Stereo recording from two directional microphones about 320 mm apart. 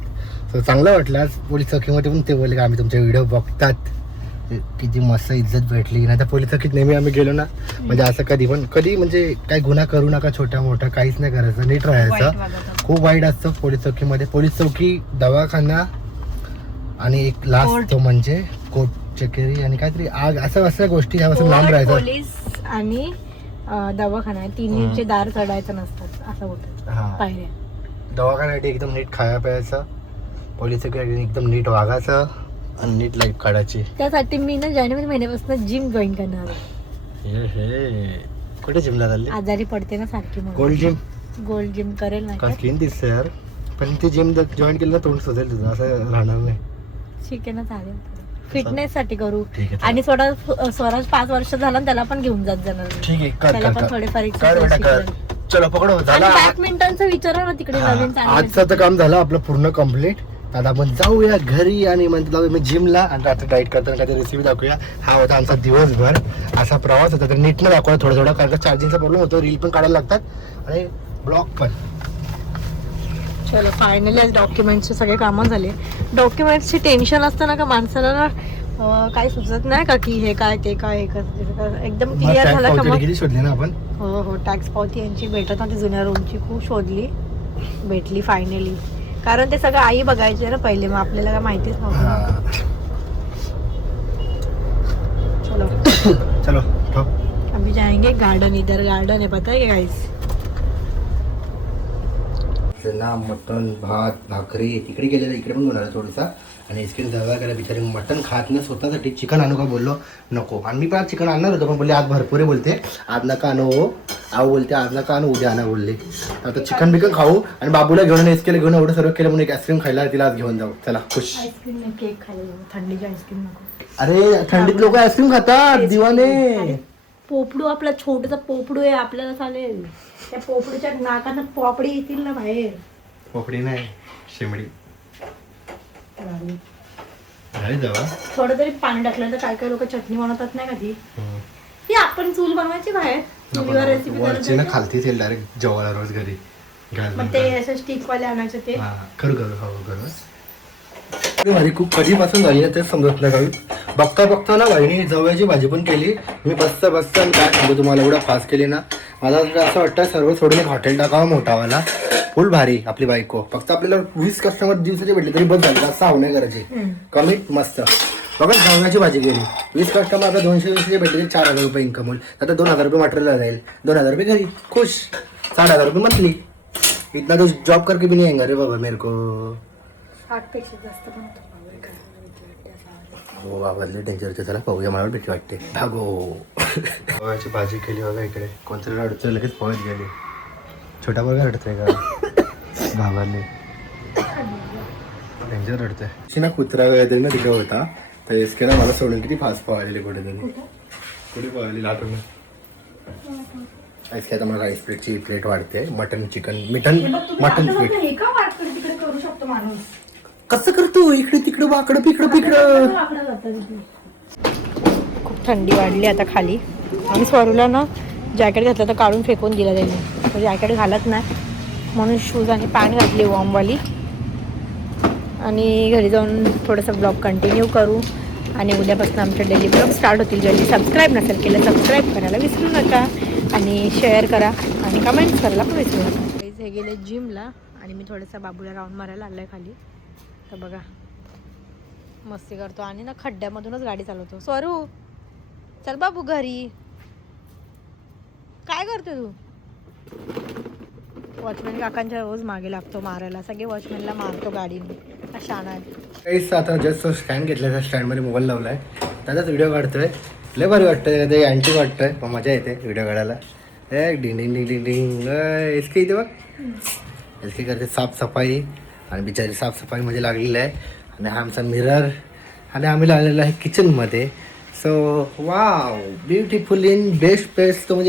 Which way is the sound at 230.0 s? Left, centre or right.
Centre.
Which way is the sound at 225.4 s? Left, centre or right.
Centre.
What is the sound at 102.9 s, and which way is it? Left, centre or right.
Speech, centre.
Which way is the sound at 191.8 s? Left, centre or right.
Centre.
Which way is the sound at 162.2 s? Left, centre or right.
Centre.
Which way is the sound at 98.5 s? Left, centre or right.
Centre.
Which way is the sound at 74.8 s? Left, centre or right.
Centre.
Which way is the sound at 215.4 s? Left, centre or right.
Centre.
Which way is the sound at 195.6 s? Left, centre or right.
Centre.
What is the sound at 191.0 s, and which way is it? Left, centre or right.
Speech, centre.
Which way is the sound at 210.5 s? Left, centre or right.
Centre.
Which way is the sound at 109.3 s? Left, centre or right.
Centre.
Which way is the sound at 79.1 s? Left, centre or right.
Centre.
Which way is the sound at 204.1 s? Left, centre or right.
Centre.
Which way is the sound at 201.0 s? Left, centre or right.
Centre.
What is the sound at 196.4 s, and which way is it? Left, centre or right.
Speech, centre.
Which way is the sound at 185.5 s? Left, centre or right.
Centre.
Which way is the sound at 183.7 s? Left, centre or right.
Centre.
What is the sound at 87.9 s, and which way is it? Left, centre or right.
Speech, centre.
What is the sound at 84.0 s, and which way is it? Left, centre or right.
Speech, centre.